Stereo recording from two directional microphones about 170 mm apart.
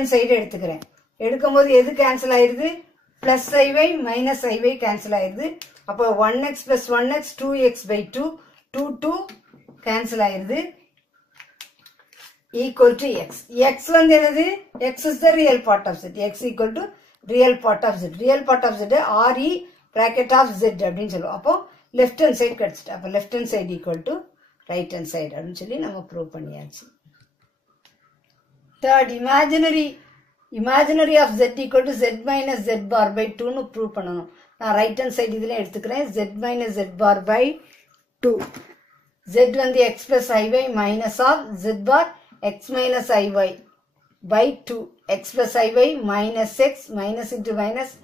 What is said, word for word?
Side எடுத்துக்கிறேன். எடுக்கும் போது எது கேன்சல் ஆயிருது? பிளஸ் ஐவை மைனஸ் ஐவை கேன்சல் ஆயிருது. அப்போ one X plus one X two X by two two two cancel ஆயிருது. Equal to X. எக்ஸ் வந்து என்னது? X is the real part of set. X equal to real part of set. Real part of set RE bracket of jet அப்படின்னு சொல்லுவோம். அப்போ left hand side கிடைச்சிட்டு அப்போ left hand side equal to right hand side அப்படின்னு சொல்லி நம்ம prove பண்ணியாச்சு. Third, imaginary imaginary of jet equal to z minus z bar by டூன்னு ப்ரூவ் பண்ணணும். நான் ரைட் ஹேண்ட் சைடு இதில் எடுத்துக்கிறேன். Z minus z bar by two. Jet வந்து X plus ஐவை minus of jet bar X minus ஐவை by two. X plus iy minus x minus into minus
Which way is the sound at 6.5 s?
15° left (ahead or behind).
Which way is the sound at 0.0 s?
20° left (ahead or behind).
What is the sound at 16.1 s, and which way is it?
Speech, 20° left (ahead or behind).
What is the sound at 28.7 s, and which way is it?
A woman's voice, centre (ahead or behind).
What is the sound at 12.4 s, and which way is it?
A woman's voice, 10° left (ahead or behind).